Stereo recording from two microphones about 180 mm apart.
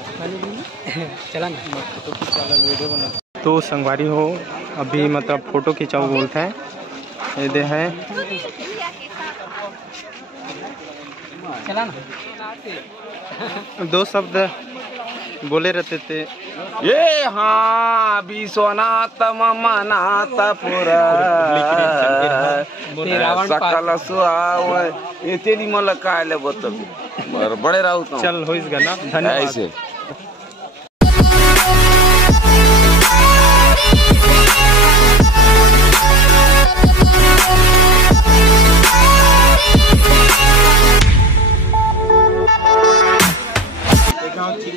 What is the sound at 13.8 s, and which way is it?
Speech, 5° left (ahead or behind).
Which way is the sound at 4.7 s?
5° left (ahead or behind).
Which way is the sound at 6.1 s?
10° left (ahead or behind).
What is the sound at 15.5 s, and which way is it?
Speech, 5° left (ahead or behind).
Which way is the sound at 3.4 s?
20° right (ahead or behind).